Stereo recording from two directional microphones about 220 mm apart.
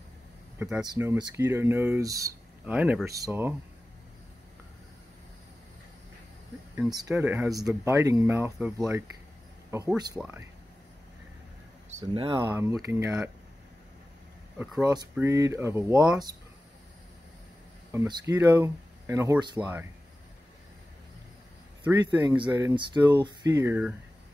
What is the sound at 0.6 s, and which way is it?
Speech, 10° right (ahead or behind).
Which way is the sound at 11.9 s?
30° right (ahead or behind).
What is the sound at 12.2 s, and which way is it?
Speech, 15° right (ahead or behind).